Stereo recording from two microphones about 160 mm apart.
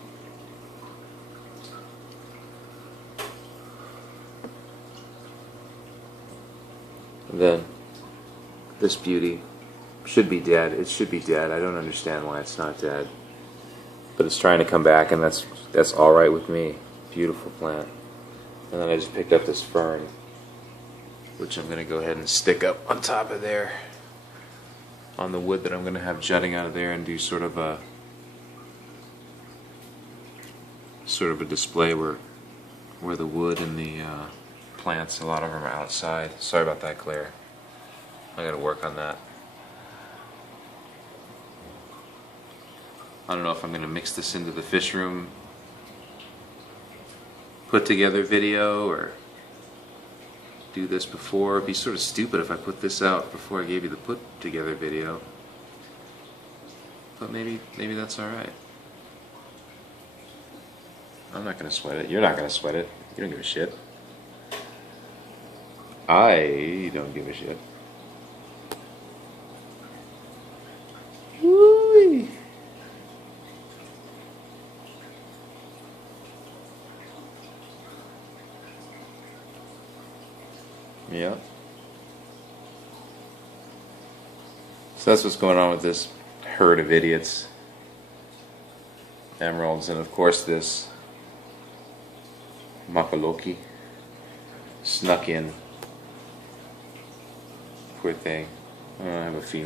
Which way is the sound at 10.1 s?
10° left (ahead or behind).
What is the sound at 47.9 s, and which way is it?
Speech, centre (ahead or behind).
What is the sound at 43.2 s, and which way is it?
Speech, centre (ahead or behind).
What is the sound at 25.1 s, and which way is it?
Speech, 5° left (ahead or behind).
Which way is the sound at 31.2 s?
Centre (ahead or behind).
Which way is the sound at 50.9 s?
Centre (ahead or behind).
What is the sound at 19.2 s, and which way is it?
Speech, 15° right (ahead or behind).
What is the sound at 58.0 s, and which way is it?
Speech, centre (ahead or behind).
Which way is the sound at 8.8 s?
5° right (ahead or behind).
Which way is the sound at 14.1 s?
5° right (ahead or behind).